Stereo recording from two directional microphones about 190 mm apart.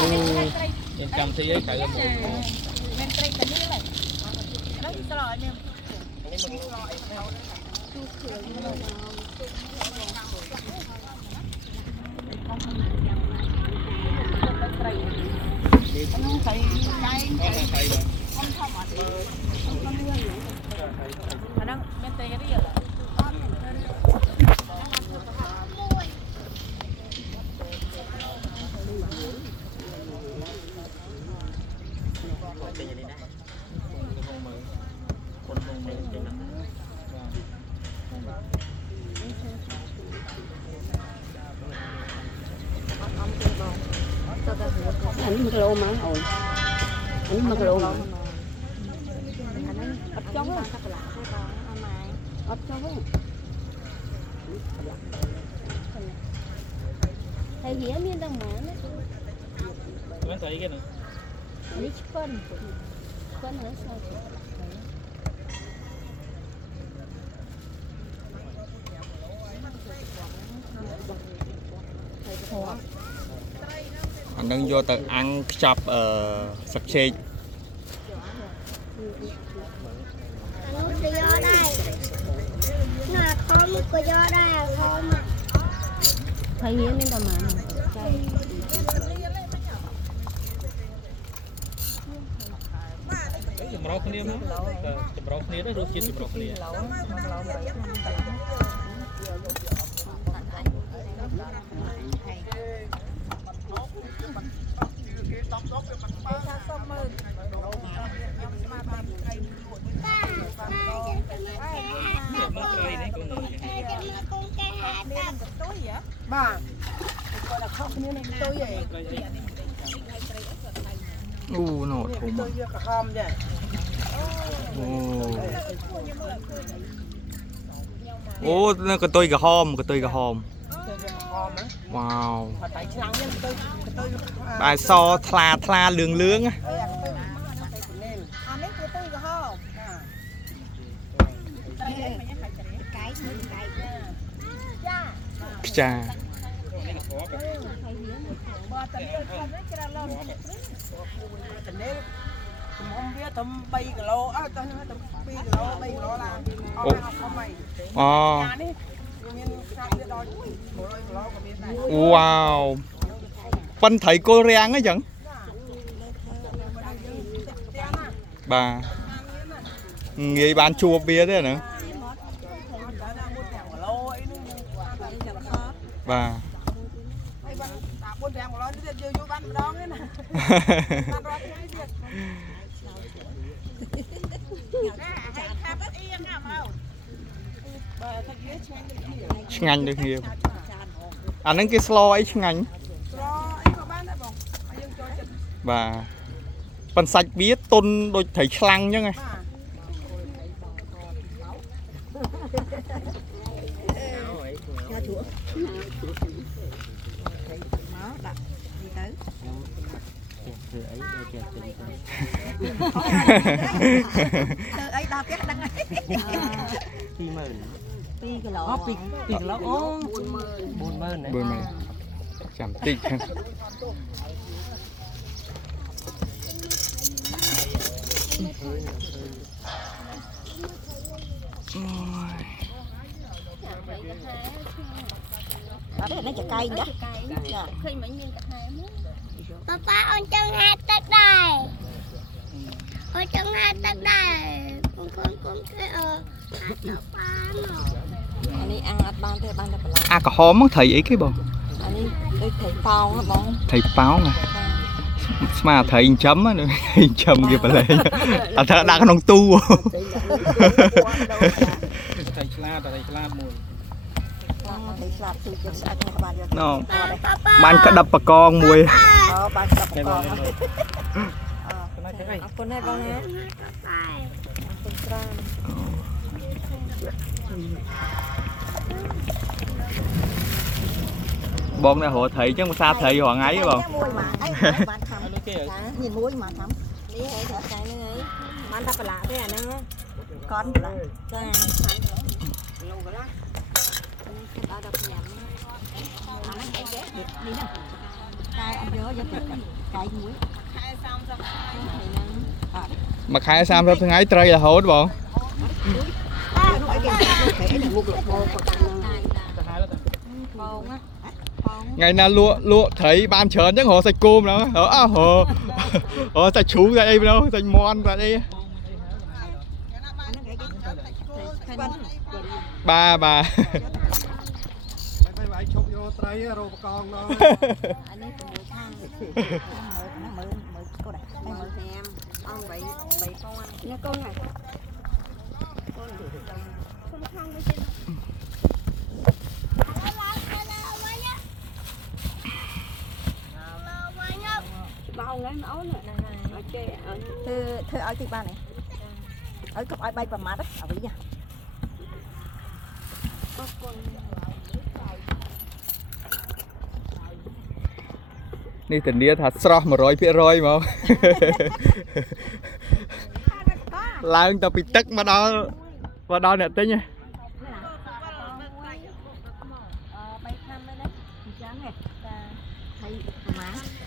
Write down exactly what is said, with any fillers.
em cầm thế giới khởi lên men tây cái này nó chỉ có loại em kadang mente cái gì vậy? Anh mặc lô mà ôi anh mặc lô mà ấp trống á ấp trống á thầy gì miên đang mà nó mấy thầy cái này ní phân phân ở sao anh đang vô từ ăn chop ở sập xe nó sẽ do đây là không có do đây không thầy hiến nên tầm mà chụp rau khné nó chụp rau khné đó đôi khi chụp rau khné bà là không như này tôi vậy u nọ thùng tôi cả hòm vậy ô ô cái tôi cả hòm cái tôi cả hòm wow bài so thla thla lương lương á cha wow phân thầy cô rang á chẳng bà nghĩ bán chua bia đấy nữa bà ឆ្ងាញ់ដូចគ្នាអាហ្នឹងគេស្លអីឆ្ងាញ់ស្លអីក៏បានដែរបងយើងចូលចិត្តបាទប៉ុន្តែសាច់វាទុនដូចត្រីឆ្លាំងអញ្ចឹងហ៎អីដល់ទៀតដឹងហើយពីរម៉ឺនពីរគីឡូអូពីរគីឡូអូបួនម៉ឺនបួនម៉ឺនចាំតិចអត់នេះចកាយណាឃើញមិញមានកាថែមួយប៉ាប៉ាអូនចង់ហាត់ទឹកដែរអូនចង់ហាត់ទឹកដែរកូនកូនកូនគេអឺហាត់ទឹកបានអានេះអាអត់បានទេបានតែបន្លែអាក្រហមហ្នឹងត្រីអីគេបងអានេះដូចត្រីប៉ោងហ៎បងត្រីប៉ោងស្មាត្រីចិញ្ចឹមណាចិញ្ចឹមគេបន្លែអត់ថាដាក់ក្នុងទូត្រីឆ្លាតត្រីឆ្លាតមួយបានក្តាប់បកងមួយអូបានក្តាប់បកងអរគុណហើយបងណាអរគុណច្រើនបងនេះរកត្រីចឹងភាសាត្រីរាល់ថ្ងៃហ៎បងបានខំគេមានមួយមកខំនេះហើយតែថ្ងៃហ្នឹងហើយបានតែប្រឡាក់ទេអាហ្នឹងកនប្រឡាក់ចាឡូកន្លះដល់ដល់ញ៉ាំអាហ្នឹងអីគេនេះណាតែអត់យកយកទៅកាយមួយខែសាមសិបថ្ងៃអត់មួយខែសាមសិបថ្ងៃត្រីរហូតបងតែនោះអីគេមុខលពោគាត់ទៅទៅហើយបងណាថ្ងៃណាលក់លក់ត្រីបានច្រើនចឹងរកសាច់គោម្ដងអើអើរកសាច់ជ្រូកសាច់អីម្ដងសាច់មាន់សាច់អីបាទបាទបាយឈប់យកត្រីរោបកងដល់អានេះ6ខាងមើលមើលមើលកូនដែរមើលហាមអស់3 3000នេះកូនហើយកូនកូនខាងដូចនេះបងហ្នឹងអូនណាឲ្យគេធ្វើធ្វើឲ្យទីបានហើយកុំឲ្យបាយប្រមាថអ្វីណាអរគុណនេះធានាថាស្រស់100%មកឡើងទៅពីទឹកមកដល់មកដល់អ្នកទិញហ៎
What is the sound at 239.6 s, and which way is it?
A child's voice, 50° right (ahead or behind).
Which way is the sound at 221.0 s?
15° right (ahead or behind).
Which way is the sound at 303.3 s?
15° left (ahead or behind).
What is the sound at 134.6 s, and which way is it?
Speech, 5° right (ahead or behind).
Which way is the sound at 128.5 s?
Centre (ahead or behind).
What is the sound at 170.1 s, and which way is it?
Speech, 10° right (ahead or behind).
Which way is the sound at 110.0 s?
45° left (ahead or behind).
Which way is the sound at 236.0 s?
25° right (ahead or behind).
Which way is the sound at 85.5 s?
55° right (ahead or behind).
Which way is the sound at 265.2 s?
20° right (ahead or behind).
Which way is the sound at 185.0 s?
75° left (ahead or behind).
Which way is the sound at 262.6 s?
45° right (ahead or behind).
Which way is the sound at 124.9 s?
10° right (ahead or behind).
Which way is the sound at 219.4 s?
15° right (ahead or behind).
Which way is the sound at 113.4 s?
45° left (ahead or behind).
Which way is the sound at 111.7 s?
45° left (ahead or behind).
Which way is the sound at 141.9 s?
40° left (ahead or behind).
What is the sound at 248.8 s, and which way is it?
Speech, 25° left (ahead or behind).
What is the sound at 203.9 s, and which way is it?
Rowboat, 65° left (ahead or behind).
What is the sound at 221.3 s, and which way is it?
Snicker, 10° left (ahead or behind).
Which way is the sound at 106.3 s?
85° left.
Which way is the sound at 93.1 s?
55° right (ahead or behind).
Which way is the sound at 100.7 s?
50° right (ahead or behind).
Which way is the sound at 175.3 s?
25° left (ahead or behind).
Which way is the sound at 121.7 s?
5° right (ahead or behind).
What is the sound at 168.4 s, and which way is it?
Speech, 5° right (ahead or behind).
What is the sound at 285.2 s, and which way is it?
Speech, 40° right (ahead or behind).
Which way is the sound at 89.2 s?
50° right (ahead or behind).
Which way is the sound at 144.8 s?
25° left (ahead or behind).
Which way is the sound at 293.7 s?
20° left (ahead or behind).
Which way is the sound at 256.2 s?
15° left (ahead or behind).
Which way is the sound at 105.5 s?
90° left.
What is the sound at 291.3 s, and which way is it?
Speech, 35° left (ahead or behind).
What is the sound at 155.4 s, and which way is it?
Speech, 35° left (ahead or behind).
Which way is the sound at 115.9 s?
15° left (ahead or behind).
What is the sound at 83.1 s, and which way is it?
Speech, 50° left (ahead or behind).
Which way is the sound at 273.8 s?
60° right (ahead or behind).